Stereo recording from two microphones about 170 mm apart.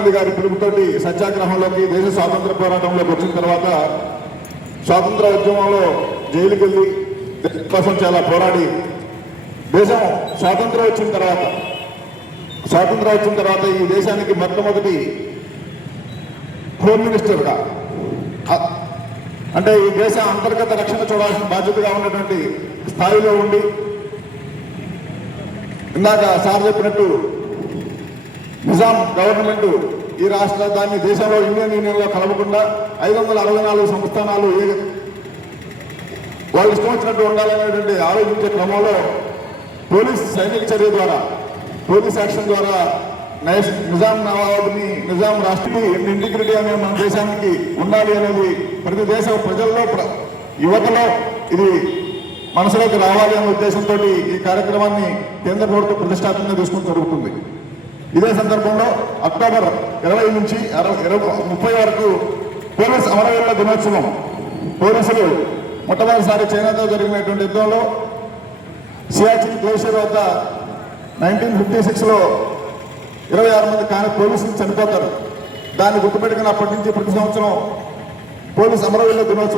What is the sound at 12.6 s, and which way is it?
A man's voice, 25° right (ahead or behind).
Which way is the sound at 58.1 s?
25° right (ahead or behind).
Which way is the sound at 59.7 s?
25° right (ahead or behind).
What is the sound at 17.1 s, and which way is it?
A man's voice, 25° right (ahead or behind).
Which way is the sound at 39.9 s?
25° right (ahead or behind).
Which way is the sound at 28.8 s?
25° right (ahead or behind).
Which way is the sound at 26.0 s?
25° right (ahead or behind).